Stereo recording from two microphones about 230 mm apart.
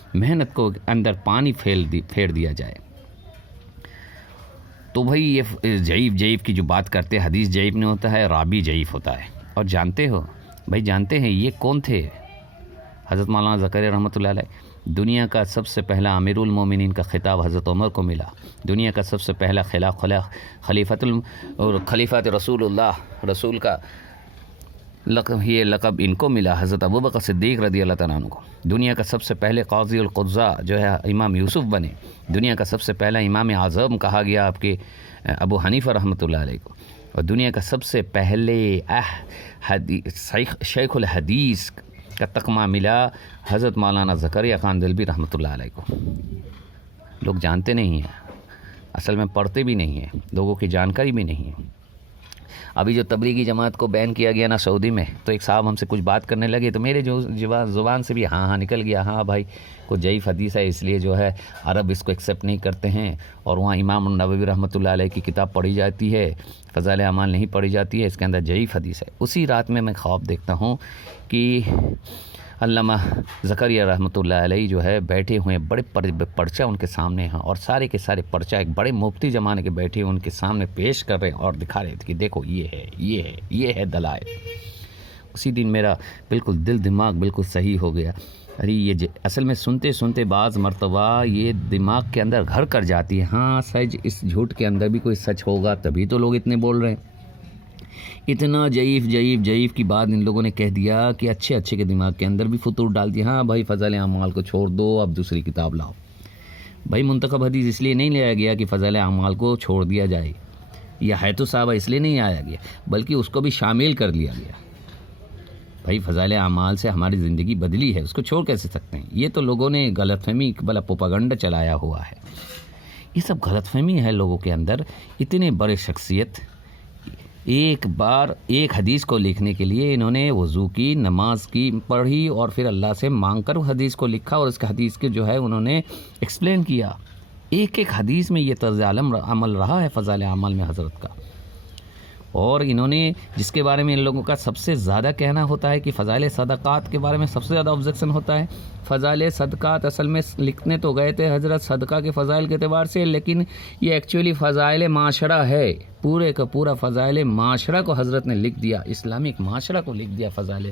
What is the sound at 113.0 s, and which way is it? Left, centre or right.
Speech, right.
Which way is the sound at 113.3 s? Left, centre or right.
Right.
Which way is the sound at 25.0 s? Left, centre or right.
Right.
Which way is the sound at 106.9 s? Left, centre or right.
Right.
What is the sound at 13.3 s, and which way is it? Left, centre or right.
Speech, right.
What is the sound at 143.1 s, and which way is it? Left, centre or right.
Speech, right.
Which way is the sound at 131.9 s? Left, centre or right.
Right.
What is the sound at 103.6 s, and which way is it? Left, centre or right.
Speech, right.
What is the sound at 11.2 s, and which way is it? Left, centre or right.
Speech, right.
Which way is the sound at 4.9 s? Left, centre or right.
Right.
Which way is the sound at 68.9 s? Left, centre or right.
Right.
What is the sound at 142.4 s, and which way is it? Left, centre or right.
Speech, right.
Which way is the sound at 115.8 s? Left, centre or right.
Right.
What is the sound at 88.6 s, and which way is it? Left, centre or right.
Speech, right.